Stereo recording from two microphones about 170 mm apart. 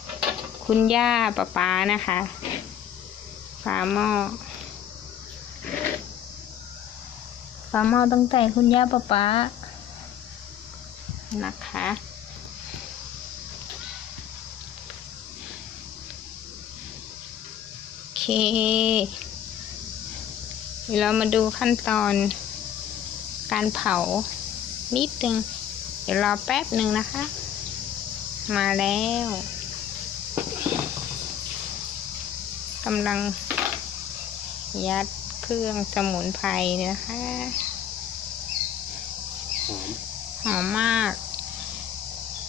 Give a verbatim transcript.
คุณย่าป๊าป๊านะคะฝาหม้อฝาหม้อตั้งแต่คุณย่าป๊าป๊านะคะโอเคเดี๋ยวเรามาดูขั้นตอนการเผานิดนึงเดี๋ยวรอแป๊บหนึ่งนะคะมาแล้วกำลังยัดเครื่องสมุนไพรนะคะหอมหอมมาก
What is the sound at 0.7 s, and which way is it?
Speech, 5° right (ahead or behind).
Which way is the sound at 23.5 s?
Centre (ahead or behind).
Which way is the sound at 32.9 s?
5° right (ahead or behind).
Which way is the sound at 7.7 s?
10° left (ahead or behind).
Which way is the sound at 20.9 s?
Centre (ahead or behind).